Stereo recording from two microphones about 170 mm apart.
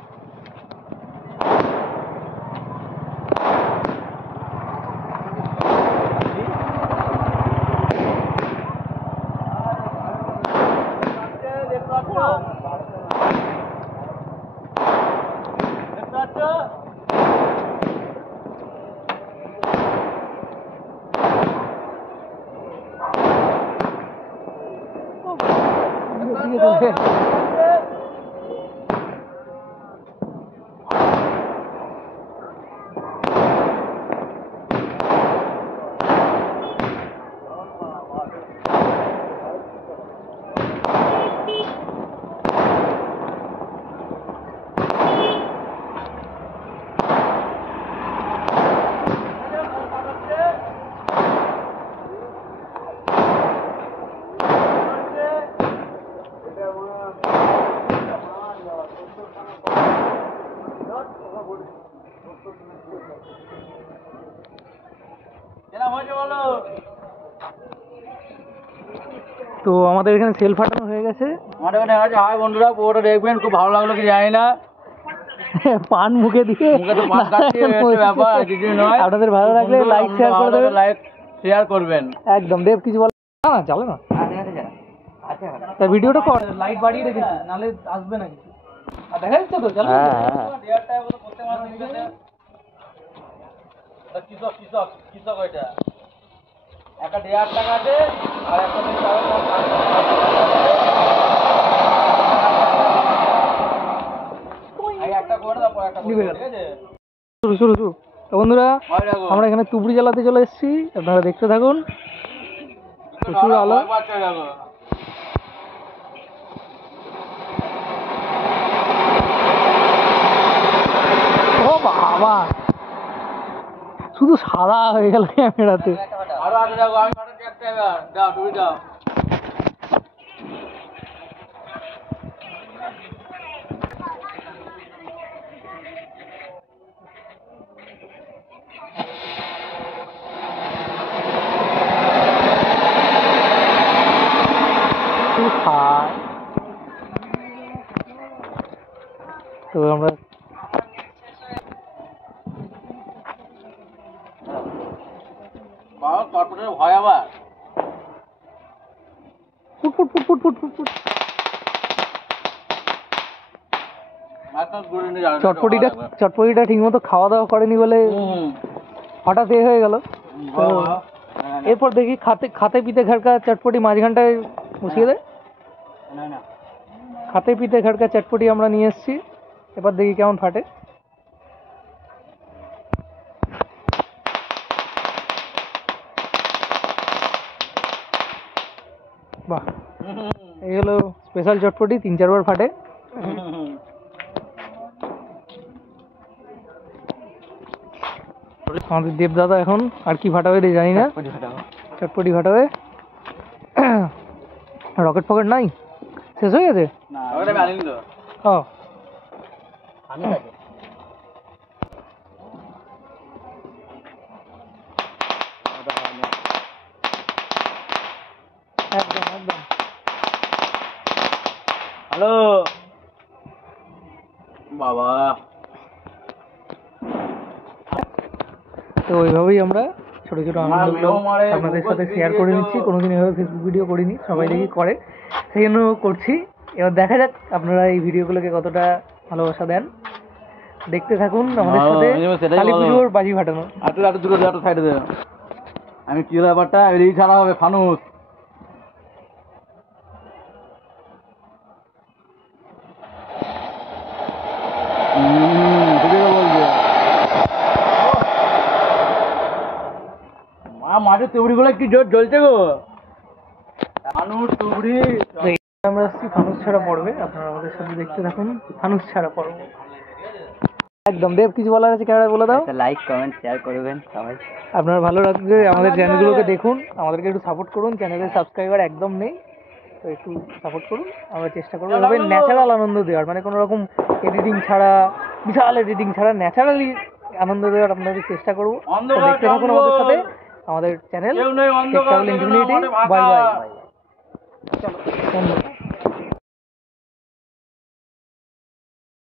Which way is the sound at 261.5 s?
90° left.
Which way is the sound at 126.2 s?
5° left (ahead or behind).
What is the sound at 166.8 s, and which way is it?
Speech, 15° left (ahead or behind).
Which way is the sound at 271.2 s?
20° left (ahead or behind).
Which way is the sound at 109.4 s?
25° left (ahead or behind).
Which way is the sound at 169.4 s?
15° left (ahead or behind).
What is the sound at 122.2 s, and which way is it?
Basketball bounce, 10° left (ahead or behind).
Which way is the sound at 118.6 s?
10° left (ahead or behind).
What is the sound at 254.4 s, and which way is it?
Train, 5° right (ahead or behind).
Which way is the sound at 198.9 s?
25° left (ahead or behind).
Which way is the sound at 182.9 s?
Centre (ahead or behind).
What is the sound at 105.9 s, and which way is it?
Speech, centre (ahead or behind).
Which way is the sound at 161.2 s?
10° left (ahead or behind).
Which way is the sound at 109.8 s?
Centre (ahead or behind).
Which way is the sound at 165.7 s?
15° right (ahead or behind).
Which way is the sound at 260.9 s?
40° left (ahead or behind).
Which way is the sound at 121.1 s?
10° left (ahead or behind).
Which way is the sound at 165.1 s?
15° left (ahead or behind).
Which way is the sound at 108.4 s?
10° left (ahead or behind).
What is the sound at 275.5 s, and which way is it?
Speech, 90° right.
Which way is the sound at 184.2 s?
5° left (ahead or behind).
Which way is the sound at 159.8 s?
15° left (ahead or behind).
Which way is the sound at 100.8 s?
5° right (ahead or behind).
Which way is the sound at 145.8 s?
Centre (ahead or behind).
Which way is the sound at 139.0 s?
10° left (ahead or behind).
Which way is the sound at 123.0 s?
5° left (ahead or behind).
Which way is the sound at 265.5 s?
Centre (ahead or behind).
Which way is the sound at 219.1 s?
Centre (ahead or behind).